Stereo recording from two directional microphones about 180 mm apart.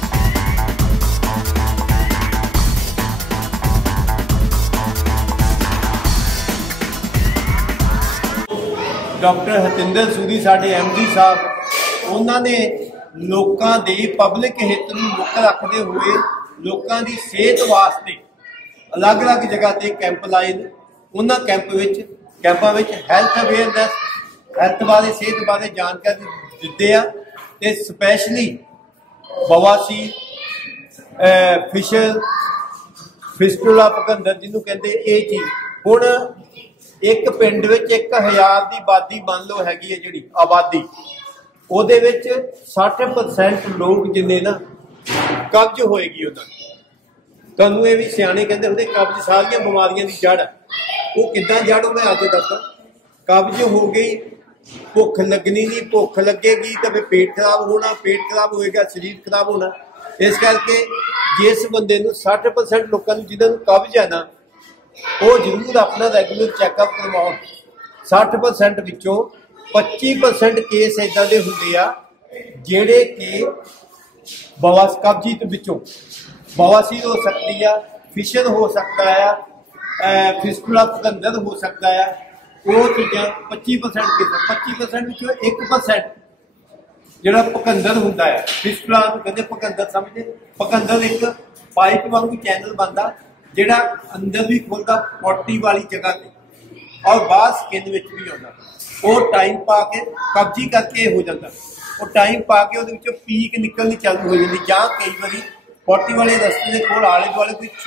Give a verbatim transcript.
Doctor Hatinder Suri साडे M D साहब उन्होंने लोगों के पब्लिक हित नूं मुख रखते हुए लोगों की सेहत वास्ते अलग अलग जगह पर कैंप लाए। उन्होंने कैंप कैंपों में हैल्थ अवेयरनैस हैल्थ बारे सेहत बारे जानकारी दिते आ ते स्पैशली बवासीर फिशर फिस्टुला भगंदर जिन्होंने कहते ये चीज़ हुण एक पिंड विच एक हज़ार की आबादी मान लो हैगी है जिहड़ी आबादी उहदे विच साठ परसेंट लोग जिन्ने ना कब्ज होएगी उन्होंने तुहानूं ये भी सियाणे कहते होंदे कब्ज सारियां बीमारियां की जड़ है। वो किद्दां जड़ मैं अज दसां कब्ज हो गई भुख लगनी नहीं भुख लगेगी तो फिर पेट खराब होना पेट खराब होएगा शरीर खराब होना। इस करके जिस बंदे नूं साठ परसेंट लोगों नूं जिन्हां नूं कब्ज है ना वो जरूर अपना रैगूलर चैकअप करवाओ। साठ परसेंट विचों पच्ची परसेंट केस इदां दे हुंदे आ जिहड़े कि बवास कब्जी विचों बवासीर हो सकती है फिशर हो सकता है फिस्टुला भगंदर हो सकता है। वो चीज़ां पच्ची परसेंट केस पच्ची परसेंट विचों एक परसेंट जिहड़ा भगंदर हुंदा है फिस्टुला कहते भगंदर समझे भगंदर एक पाइप वांगू चैनल बनता जिहड़ा अंदर भी खुलता पॉटी वाली जगह पे और बाहर स्किन विच भी आउंदा वो टाइम पा के कब्जी करके हो जाता वो टाइम पा के उहदे विचों पीक निकलनी चालू हो जाती जां कई बारी पॉटी वाले रस्ते के कोल आले दुआले कोई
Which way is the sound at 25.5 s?
5° left (ahead or behind).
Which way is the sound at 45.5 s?
30° right (ahead or behind).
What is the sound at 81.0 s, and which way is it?
Speech, 5° right (ahead or behind).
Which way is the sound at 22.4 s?
5° left (ahead or behind).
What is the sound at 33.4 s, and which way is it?
A man's voice, 15° right (ahead or behind).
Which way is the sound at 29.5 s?
Centre (ahead or behind).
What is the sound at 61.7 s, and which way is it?
Speech, 20° right (ahead or behind).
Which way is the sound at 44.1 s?
15° right (ahead or behind).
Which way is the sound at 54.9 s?
45° right (ahead or behind).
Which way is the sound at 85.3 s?
10° left (ahead or behind).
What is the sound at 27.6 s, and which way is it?
Speech, centre (ahead or behind).